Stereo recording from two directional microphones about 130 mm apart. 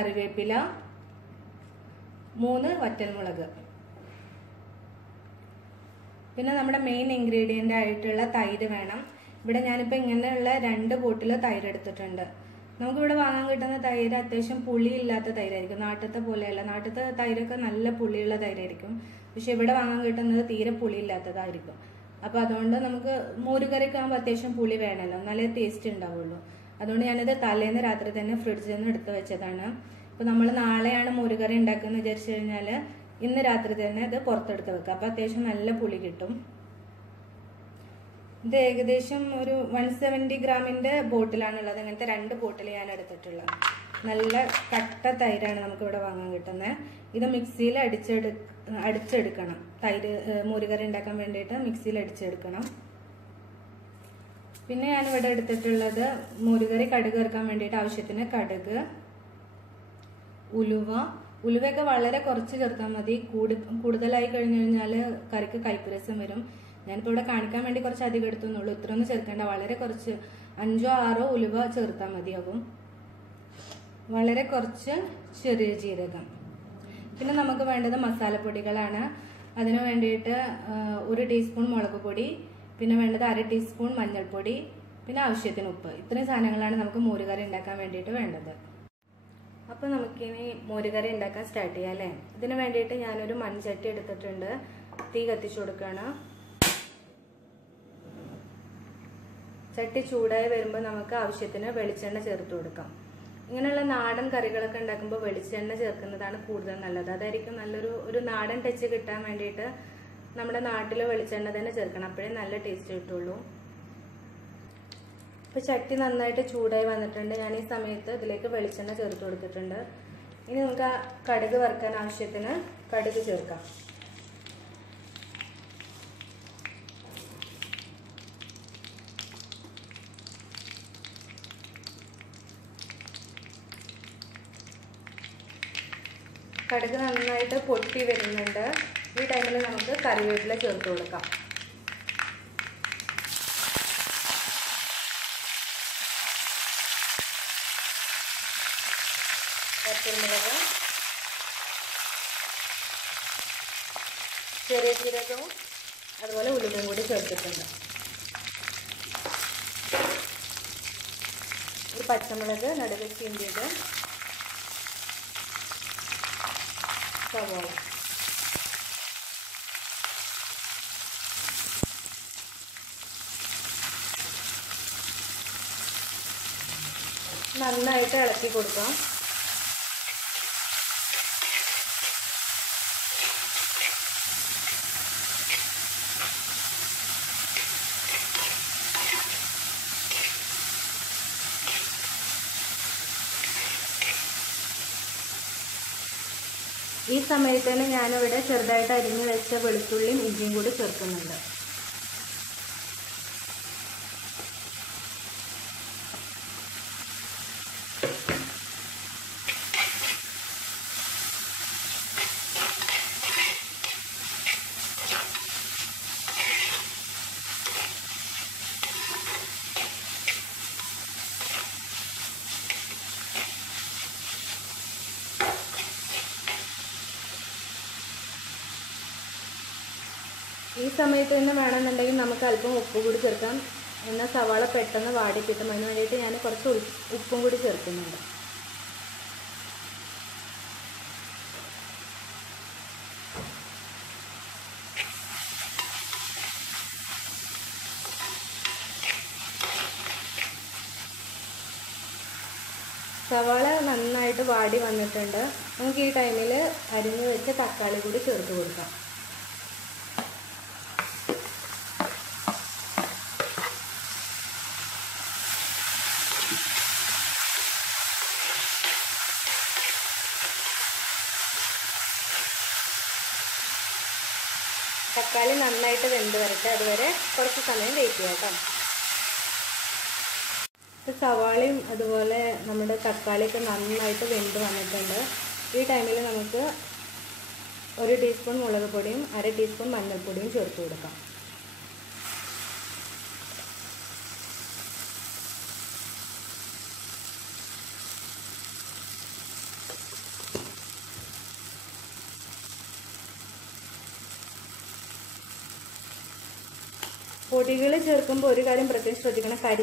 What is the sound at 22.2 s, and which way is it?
A woman's voice, 60° right (ahead or behind).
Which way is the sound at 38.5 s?
75° right (ahead or behind).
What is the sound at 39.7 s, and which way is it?
A woman's voice, 60° right (ahead or behind).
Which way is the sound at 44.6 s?
65° right (ahead or behind).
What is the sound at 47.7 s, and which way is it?
A woman's voice, 65° right (ahead or behind).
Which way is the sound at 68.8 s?
50° right (ahead or behind).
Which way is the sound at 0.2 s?
60° right (ahead or behind).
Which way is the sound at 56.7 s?
50° right (ahead or behind).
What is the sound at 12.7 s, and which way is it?
A woman's voice, 55° right (ahead or behind).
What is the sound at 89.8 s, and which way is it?
A woman's voice, 15° left (ahead or behind).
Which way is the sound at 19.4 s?
60° right (ahead or behind).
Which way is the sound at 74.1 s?
45° right (ahead or behind).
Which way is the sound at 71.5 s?
50° right (ahead or behind).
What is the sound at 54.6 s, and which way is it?
A woman's voice, 50° right (ahead or behind).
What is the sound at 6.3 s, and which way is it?
A woman's voice, 50° right (ahead or behind).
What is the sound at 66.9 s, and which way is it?
A woman's voice, 50° right (ahead or behind).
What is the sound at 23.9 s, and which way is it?
A woman's voice, 55° right (ahead or behind).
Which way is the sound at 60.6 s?
45° right (ahead or behind).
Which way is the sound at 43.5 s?
35° right (ahead or behind).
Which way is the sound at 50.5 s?
65° right (ahead or behind).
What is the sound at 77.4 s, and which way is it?
A woman's voice, 45° right (ahead or behind).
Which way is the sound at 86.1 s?
50° right (ahead or behind).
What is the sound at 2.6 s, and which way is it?
A woman's voice, 50° right (ahead or behind).